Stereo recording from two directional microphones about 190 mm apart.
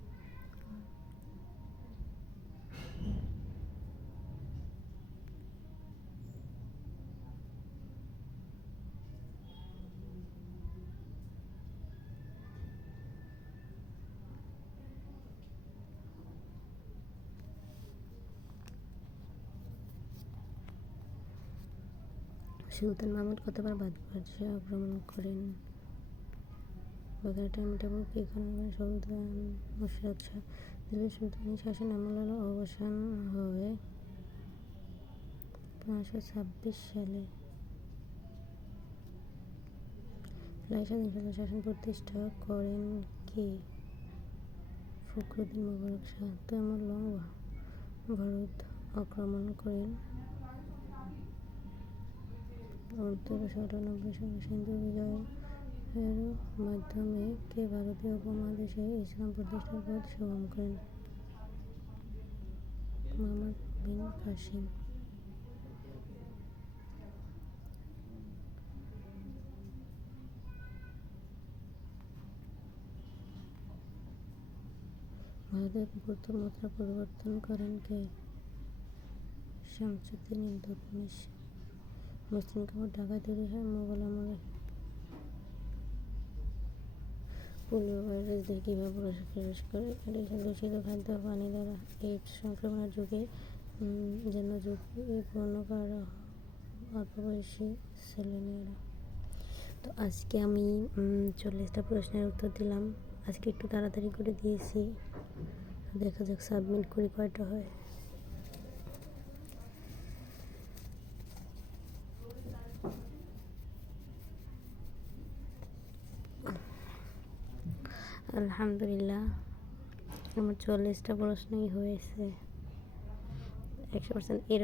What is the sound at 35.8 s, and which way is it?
Speech, 15° left (ahead or behind).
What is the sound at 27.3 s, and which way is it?
Speech, 15° left (ahead or behind).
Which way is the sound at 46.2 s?
20° left (ahead or behind).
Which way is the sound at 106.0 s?
15° left (ahead or behind).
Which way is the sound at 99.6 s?
20° left (ahead or behind).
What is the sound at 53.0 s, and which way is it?
Speech, 20° left (ahead or behind).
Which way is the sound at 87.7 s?
15° left (ahead or behind).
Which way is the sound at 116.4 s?
15° left (ahead or behind).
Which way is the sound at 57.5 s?
20° left (ahead or behind).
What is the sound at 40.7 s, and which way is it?
Speech, 15° left (ahead or behind).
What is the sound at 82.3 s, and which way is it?
Speech, 15° left (ahead or behind).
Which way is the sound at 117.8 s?
15° left (ahead or behind).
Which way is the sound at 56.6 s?
15° left (ahead or behind).